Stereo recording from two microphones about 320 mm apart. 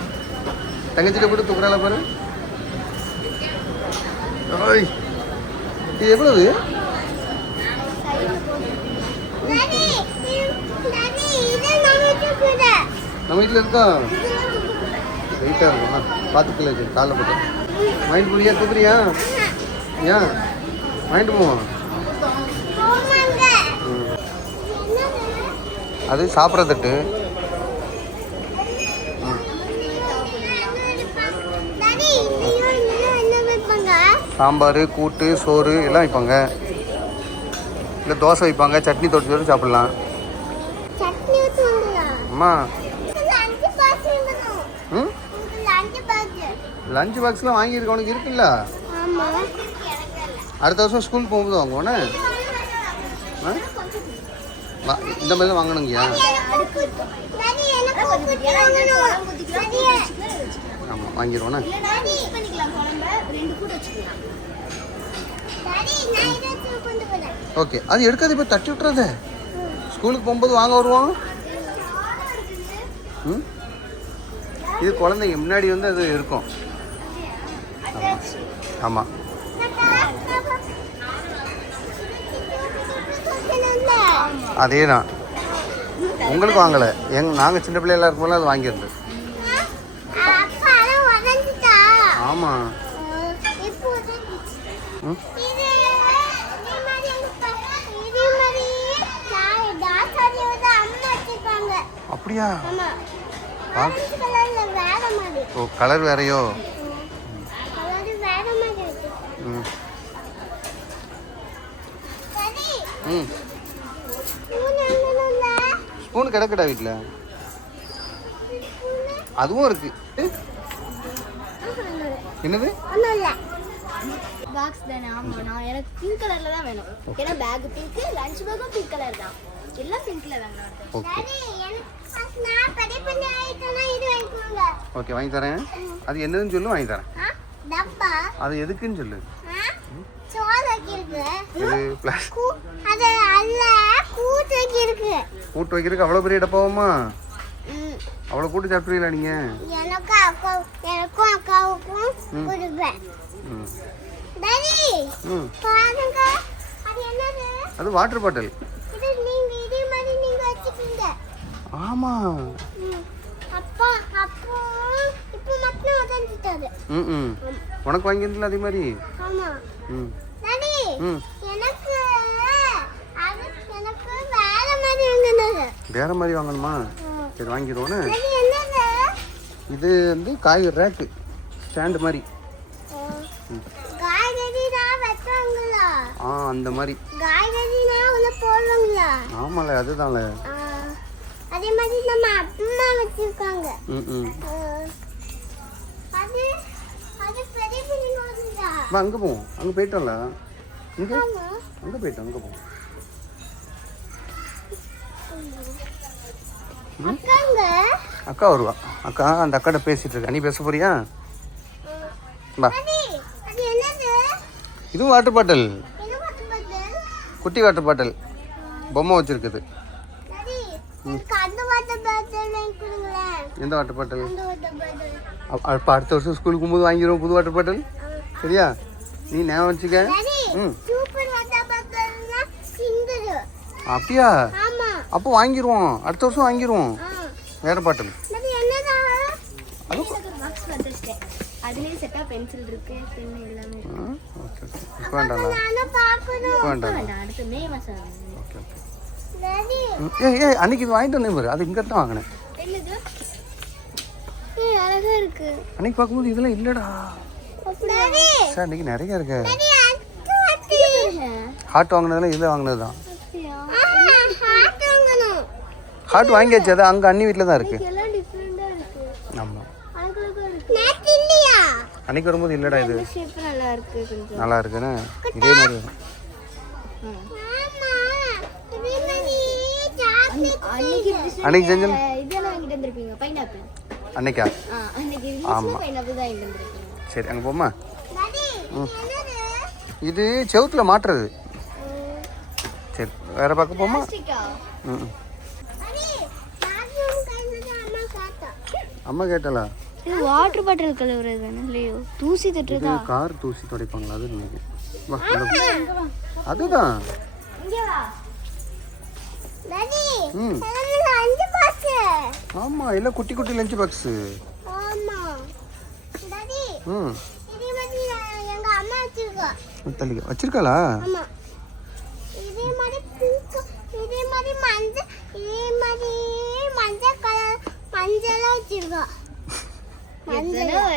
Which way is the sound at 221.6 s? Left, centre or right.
Centre.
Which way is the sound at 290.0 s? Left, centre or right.
Centre.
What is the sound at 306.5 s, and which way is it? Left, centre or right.
Speech, centre.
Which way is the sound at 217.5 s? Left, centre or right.
Centre.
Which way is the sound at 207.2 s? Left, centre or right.
Right.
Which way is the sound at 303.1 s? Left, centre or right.
Centre.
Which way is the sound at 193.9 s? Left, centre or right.
Centre.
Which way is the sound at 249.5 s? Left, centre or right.
Right.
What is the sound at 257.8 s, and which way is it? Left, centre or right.
A child's voice, right.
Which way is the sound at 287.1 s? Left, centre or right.
Centre.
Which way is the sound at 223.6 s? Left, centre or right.
Centre.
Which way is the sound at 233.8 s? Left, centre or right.
Centre.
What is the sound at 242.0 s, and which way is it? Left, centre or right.
A woman's voice, right.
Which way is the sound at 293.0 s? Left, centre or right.
Centre.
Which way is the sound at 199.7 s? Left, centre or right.
Centre.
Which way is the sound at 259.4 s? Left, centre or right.
Right.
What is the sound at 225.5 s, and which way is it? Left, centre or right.
A man's voice, centre.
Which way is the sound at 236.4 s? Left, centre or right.
Centre.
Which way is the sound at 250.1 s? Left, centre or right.
Centre.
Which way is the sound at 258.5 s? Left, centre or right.
Centre.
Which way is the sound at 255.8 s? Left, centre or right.
Centre.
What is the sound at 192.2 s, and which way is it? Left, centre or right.
Speech, centre.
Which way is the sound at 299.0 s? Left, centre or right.
Centre.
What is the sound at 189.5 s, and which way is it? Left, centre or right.
Speech, centre.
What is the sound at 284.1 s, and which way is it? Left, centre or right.
Speech, centre.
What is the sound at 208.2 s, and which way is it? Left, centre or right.
Speech, centre.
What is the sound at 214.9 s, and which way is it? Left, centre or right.
Speech, centre.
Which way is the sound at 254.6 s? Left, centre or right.
Right.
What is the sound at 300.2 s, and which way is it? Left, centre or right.
Speech, centre.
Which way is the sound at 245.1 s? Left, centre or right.
Centre.